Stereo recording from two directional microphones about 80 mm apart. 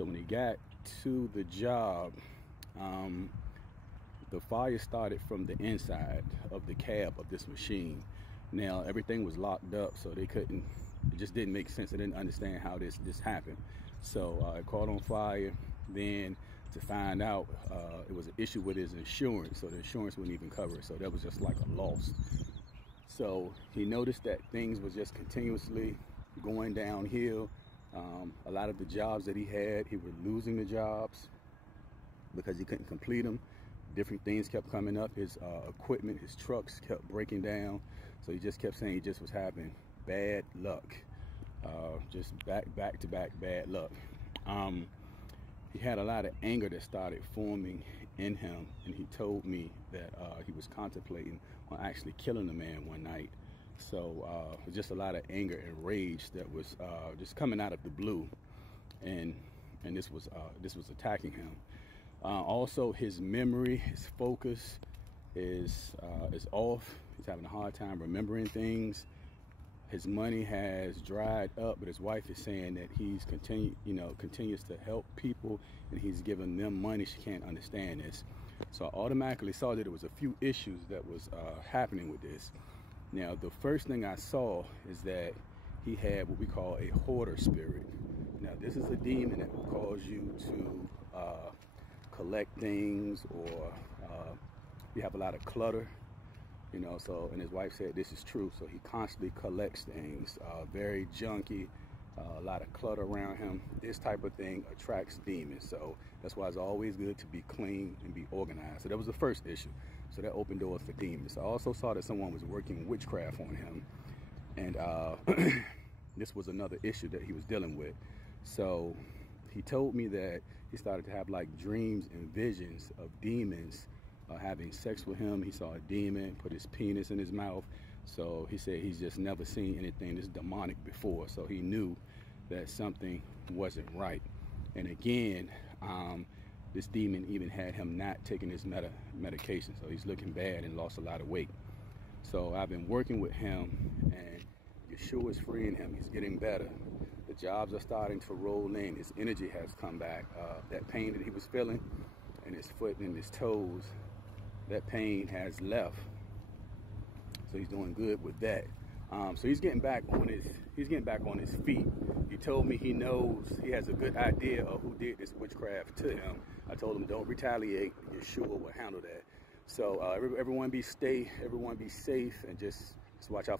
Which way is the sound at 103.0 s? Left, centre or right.
Left.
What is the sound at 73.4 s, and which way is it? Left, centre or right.
Speech, left.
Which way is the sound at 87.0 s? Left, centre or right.
Left.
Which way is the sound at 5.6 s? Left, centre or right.
Left.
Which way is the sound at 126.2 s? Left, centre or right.
Left.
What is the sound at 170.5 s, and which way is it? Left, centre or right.
Speech, left.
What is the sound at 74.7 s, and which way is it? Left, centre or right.
Speech, left.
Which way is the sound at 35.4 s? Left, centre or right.
Left.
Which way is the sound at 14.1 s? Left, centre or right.
Left.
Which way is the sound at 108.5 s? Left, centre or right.
Centre.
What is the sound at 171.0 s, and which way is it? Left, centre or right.
Speech, left.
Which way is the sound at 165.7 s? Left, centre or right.
Left.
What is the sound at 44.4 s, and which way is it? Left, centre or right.
Speech, left.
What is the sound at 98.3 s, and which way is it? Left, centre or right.
Speech, left.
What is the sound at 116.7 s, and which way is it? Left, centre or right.
Speech, centre.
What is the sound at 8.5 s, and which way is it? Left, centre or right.
Speech, left.